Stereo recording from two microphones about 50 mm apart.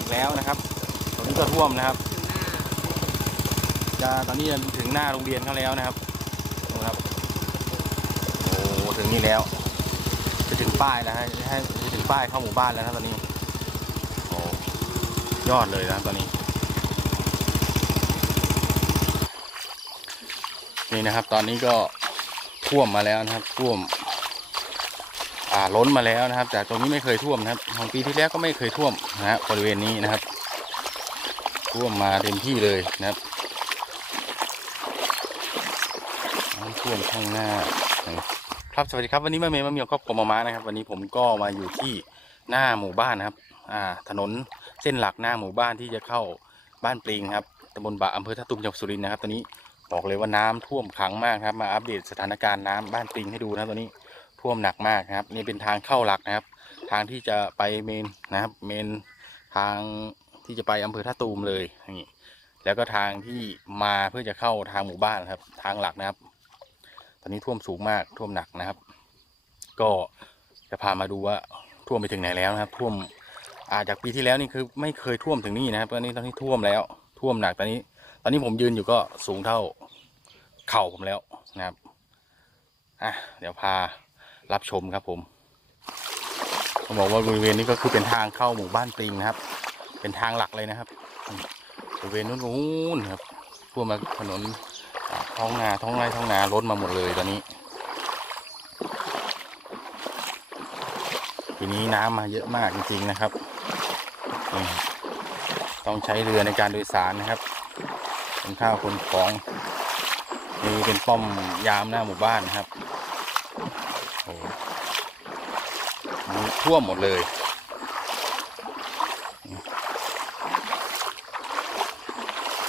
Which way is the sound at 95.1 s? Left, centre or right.
Centre.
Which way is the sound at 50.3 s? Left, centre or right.
Left.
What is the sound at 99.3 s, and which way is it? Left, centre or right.
Boat, right.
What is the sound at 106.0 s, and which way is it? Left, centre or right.
Speech, right.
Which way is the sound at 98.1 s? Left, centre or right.
Right.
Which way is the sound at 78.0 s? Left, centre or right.
Left.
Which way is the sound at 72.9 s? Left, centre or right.
Left.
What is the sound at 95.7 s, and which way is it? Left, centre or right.
Speech, centre.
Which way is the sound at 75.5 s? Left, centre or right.
Left.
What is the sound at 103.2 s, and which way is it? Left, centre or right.
Speech, right.